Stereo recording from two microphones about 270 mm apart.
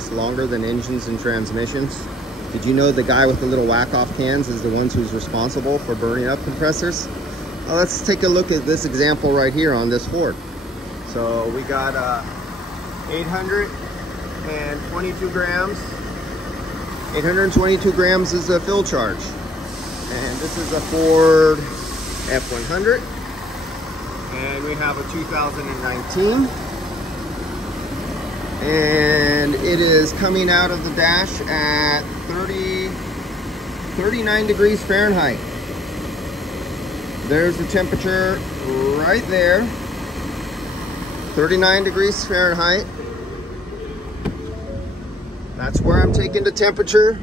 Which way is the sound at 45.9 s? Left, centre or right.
Centre.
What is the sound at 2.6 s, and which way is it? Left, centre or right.
Speech, centre.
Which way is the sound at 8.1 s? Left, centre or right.
Centre.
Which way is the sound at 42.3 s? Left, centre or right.
Centre.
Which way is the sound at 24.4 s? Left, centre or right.
Left.